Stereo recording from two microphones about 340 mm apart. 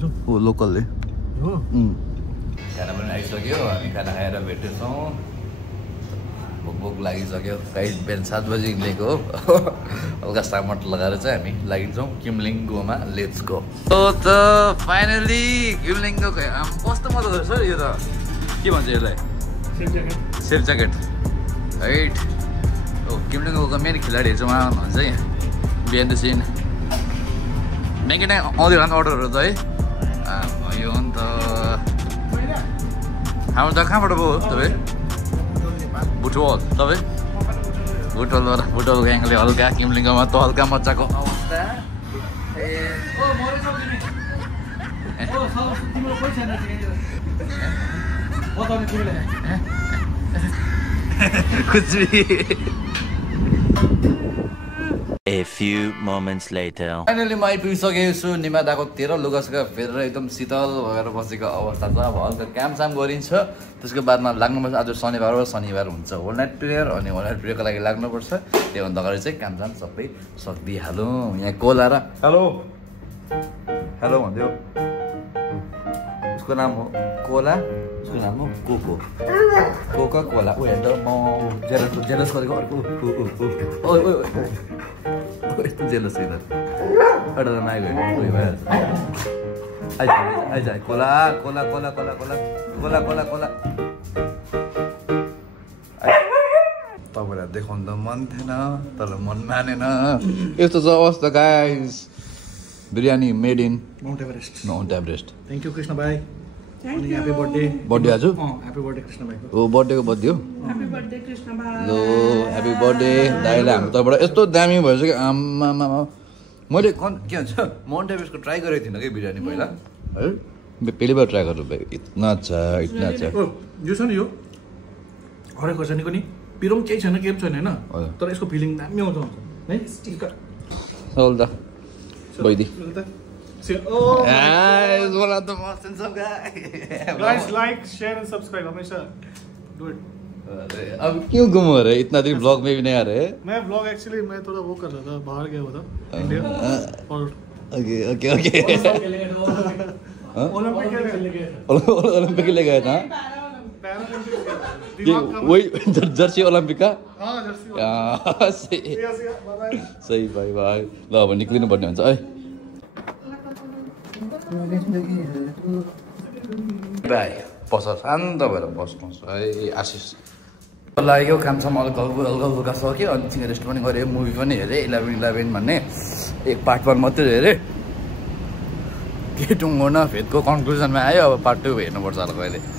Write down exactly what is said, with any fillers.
हो लोकलले हो खाना पनि आइसक्यो हामी खाना खाएर भेटेछौँ भोक भोक लागिसक्यो गाइस बिहान सात बजी हिँडेको हो हल्का सामट लगाएर चाहिँ हामी लागिन्छौँ किमलिङ्गोमा लेट्स गो सो त फाइनली किमलिङ्गो कस्तो मजा छ सर यो त के भन्छ यसलाई सेफ ज्याकेट राइट हो किमलिङ्गोको मेन खेलाडीहरू चाहिँ उहाँ भन्छ यहाँ बिहान द सिन ब्याङ्कै नै आउँदै होला नि अर्डरहरू त है यो हो नि त हाम्रो त कहाँबाट भयो तपाईँ बुटवल तपाईँ बुटवलबाट बुटवल ग्याङले हल्का किमलिङ्गोमा त हल्का मजाको अवस्था A few moments later. Finally, my आइपुगिसकेको छु निमादाकोतिर लुगासुगा फेरेर एकदम शीतल भएर बसेको अवस्था छ अब हल्का काम साम गरिन्छ त्यसको बादमा लाग्नुपर्छ आज शनिबार हो शनिबार हुन्छ होल नाइट प्रेयर अनि होल नाइट प्रेयरको लागि लाग्नुपर्छ त्योभन्दा अगाडि चाहिँ काम साम सबै सकिदिइहालौँ यहाँ कोलाएर हेलो हेलो भन्थ्यो उसको नाम हो कोला उसको नाम हो कोको कोका कोला ऊ हेर्दा म जेलस जेलस गरेको अर्को ओ ओ यस्तो जेलस छैन एउटा नआएको उयो भइहाल्छ eyes eyes Cola Cola Cola Cola Cola Cola Cola Cola तपाईँलाई देखाउनु त मन थिएन तर मन मानेन यस्तो छ अवस्था guys biryani made in Mount Everest Mount Everest thank you Krishna भाइ अनि ह्यापी बर्थडे बर्थडे आज अँ ह्यापी बर्थडे कृष्ण भाइको हो बर्थडेको बर्थडे हो ह्यापी बर्थडे कृष्ण भाइ लो ह्यापी बर्थडे दाइलाई हाम्रो तर्फबाट यस्तो दामी भएछ कि आम्मा मैले कन् के भन्छ माउन्ट एभरेस्टको ट्राई गरेको थिइनँ कि बिरयानी पहिला है पहली बार ट्राई गर्नु भाइ इतना अच्छा इतना अच्छा यो छ नि यो हरेक खोर्सानीको नि पिरो पनि केही छैन केही छैन होइन तर यसको फिलिङ दामी आउँछ है चल त भइदिए Oh, yeah, it's one of the most handsome guys. Guys, like, share and subscribe. हमेशा do it. अब क्यों गुम हो रहे? इतना दिन vlog में भी नहीं आ रहे? मैं vlog actually मैं थोड़ा वो कर रहा था बाहर गया हुआ था इंडिया और okay okay okay. ओलंपिक के लिए ओलंपिक के लिए गया था? वही जर्सी ओलंपिक का? हाँ जर्सी. सही सही भाई भाई ल अब निक्लिनु पर्ने हुन्छ है. भाइ बस शान्त भएर बस्नुहोस् है आशिष लाग्यो कामसम्म हल्का हल्का हल्का सक्यो अनि एकछिन रेस्ट पनि गरेँ मुभी पनि हेरेँ इलेभेन इलेभेन भन्ने एक पार्ट वान मात्रै हेरेँ के टुङ्गो न फेदको कन्क्लुजनमा आयो अब पार्ट टू हेर्नुपर्छ होला कहिले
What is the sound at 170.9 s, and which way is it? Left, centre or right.
A man's voice, centre.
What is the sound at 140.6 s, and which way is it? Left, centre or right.
A man's voice, centre.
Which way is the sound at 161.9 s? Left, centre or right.
Centre.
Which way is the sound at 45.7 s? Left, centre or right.
Centre.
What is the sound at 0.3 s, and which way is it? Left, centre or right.
Speech, left.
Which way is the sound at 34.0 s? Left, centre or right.
Centre.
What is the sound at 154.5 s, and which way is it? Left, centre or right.
A man's voice, centre.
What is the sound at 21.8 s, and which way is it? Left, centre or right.
Speech, centre.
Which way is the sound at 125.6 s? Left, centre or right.
Centre.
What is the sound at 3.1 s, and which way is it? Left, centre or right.
Speech, centre.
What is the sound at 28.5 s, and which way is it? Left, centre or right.
Speech, centre.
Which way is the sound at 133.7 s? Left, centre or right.
Centre.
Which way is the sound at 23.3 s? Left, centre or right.
Centre.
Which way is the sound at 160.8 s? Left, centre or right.
Centre.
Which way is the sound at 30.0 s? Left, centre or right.
Centre.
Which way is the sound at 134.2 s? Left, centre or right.
Centre.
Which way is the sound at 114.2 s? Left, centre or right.
Centre.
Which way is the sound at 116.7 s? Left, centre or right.
Centre.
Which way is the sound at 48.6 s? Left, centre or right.
Centre.